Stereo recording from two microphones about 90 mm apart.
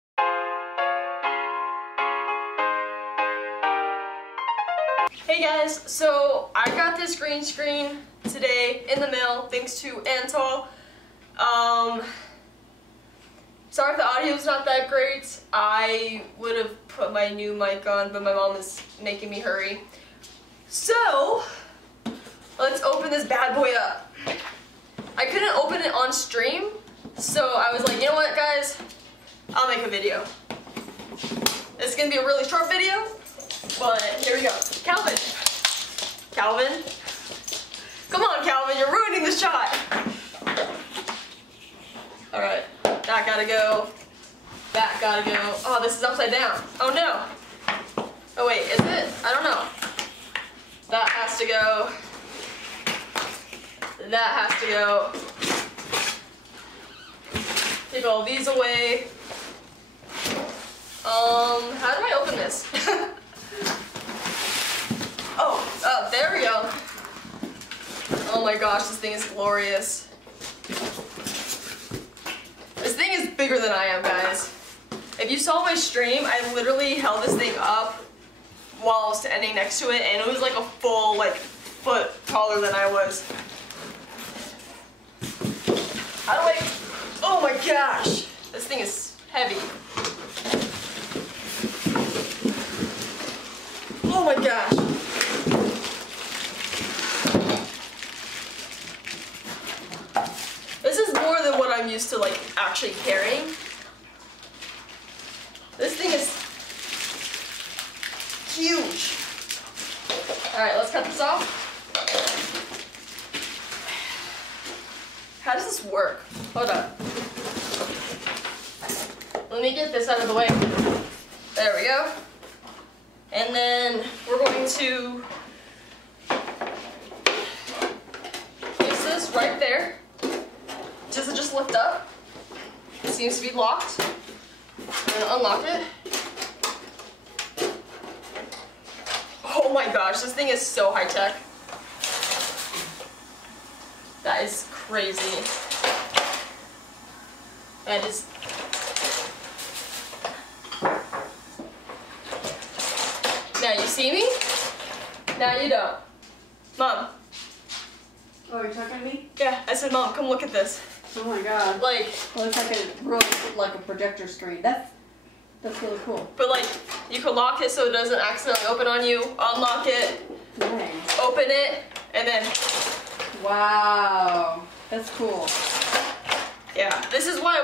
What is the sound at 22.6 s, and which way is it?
A woman's voice, 5° right (ahead or behind).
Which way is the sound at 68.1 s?
Centre (ahead or behind).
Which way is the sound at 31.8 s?
5° left (ahead or behind).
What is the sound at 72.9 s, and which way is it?
A woman's voice, 5° right (ahead or behind).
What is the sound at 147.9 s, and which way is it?
Speech, centre (ahead or behind).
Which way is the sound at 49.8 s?
20° left (ahead or behind).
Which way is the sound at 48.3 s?
5° right (ahead or behind).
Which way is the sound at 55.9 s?
20° left (ahead or behind).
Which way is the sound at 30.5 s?
20° left (ahead or behind).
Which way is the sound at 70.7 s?
5° right (ahead or behind).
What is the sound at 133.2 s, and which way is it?
Speech, 10° left (ahead or behind).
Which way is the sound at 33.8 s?
20° right (ahead or behind).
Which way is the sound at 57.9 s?
10° right (ahead or behind).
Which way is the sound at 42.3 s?
10° right (ahead or behind).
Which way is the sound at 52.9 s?
20° left (ahead or behind).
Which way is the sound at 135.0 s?
10° right (ahead or behind).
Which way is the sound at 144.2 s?
5° left (ahead or behind).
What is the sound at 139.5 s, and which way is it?
A woman's voice, centre (ahead or behind).